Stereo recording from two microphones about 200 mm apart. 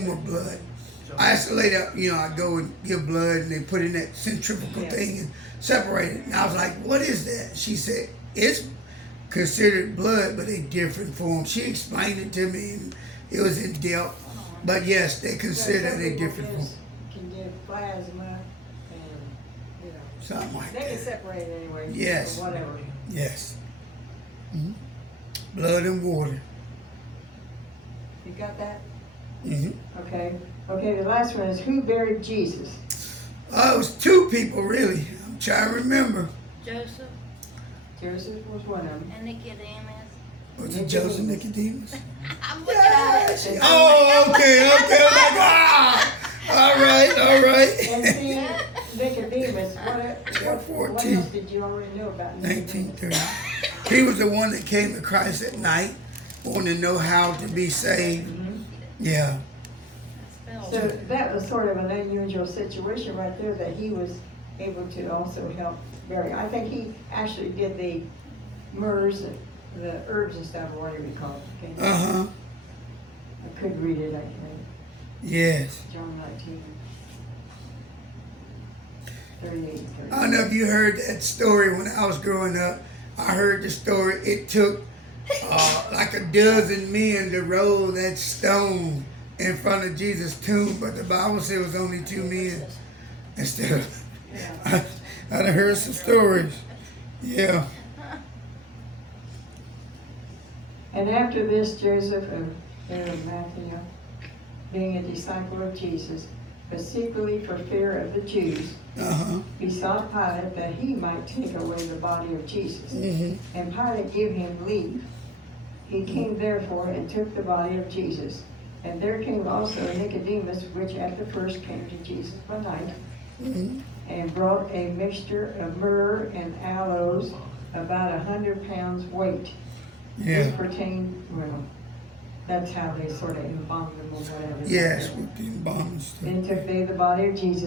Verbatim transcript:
with blood. I isolate up, you know, I go and give blood and they put in that centrifugal yes. thing and separate it. And I was like, what is that? She said, it's considered blood, but in different form. She explained it to me and it was in depth. But yes, they consider it a different form. Can give plasma and, you know, something like they that. They can separate it anyway. Yes. Or whatever. Yes. Mm-hmm. Blood and water. You got that? Mm-hmm. Okay. Okay, the last one is who buried Jesus? Oh, it was two people, really. I'm trying to remember. Joseph. Joseph was one of them. And Nicodemus. Was it Joseph Nicodemus? I'm looking yeah, at it. Oh, okay, okay. I'm like, ah. All right, all right. And see, Nicodemus, what, what, what else did you already know about Nicodemus? nineteen thirty. He was the one that came to Christ at night, wanting to know how to be saved. Mm-hmm. Yeah. So that was sort of an unusual situation right there that he was able to also help bury. I think he actually did the myrrhs, the herbs and stuff, or whatever you call it. Okay? Uh-huh. I could read it, I think. Yes. John nineteen, thirty-eight, thirty-eight. I don't know if you heard that story when I was growing up. I heard the story. It took uh, like a dozen men to roll that stone in front of Jesus' tomb, but the Bible said it was only two men instead of. Yeah. I, I'd heard some stories. Yeah. And after this, Joseph of Matthew, being a disciple of Jesus, but secretly for fear of the Jews, uh-huh. besought Pilate that he might take away the body of Jesus. Mm-hmm. And Pilate gave him leave. He came therefore and took the body of Jesus. And there came also Nicodemus, which at the first came to Jesus by night, mm-hmm. and brought a mixture of myrrh and aloes, about a hundred pounds weight. Yeah. This pertained, well, that's how they sort of embalmed him or whatever. Yes, with the embalming stuff. Then took they the body of Jesus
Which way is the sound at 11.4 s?
60° right (ahead or behind).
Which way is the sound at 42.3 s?
5° right (ahead or behind).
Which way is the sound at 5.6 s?
60° right (ahead or behind).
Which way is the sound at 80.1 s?
60° right (ahead or behind).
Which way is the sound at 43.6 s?
60° right (ahead or behind).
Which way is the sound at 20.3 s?
60° right (ahead or behind).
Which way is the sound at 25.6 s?
60° right (ahead or behind).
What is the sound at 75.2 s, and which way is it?
Speech, 60° right (ahead or behind).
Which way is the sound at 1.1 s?
60° right (ahead or behind).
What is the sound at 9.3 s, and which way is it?
Speech, 60° right (ahead or behind).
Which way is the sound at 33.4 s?
60° right (ahead or behind).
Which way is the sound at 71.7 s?
55° right (ahead or behind).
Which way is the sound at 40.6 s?
60° right (ahead or behind).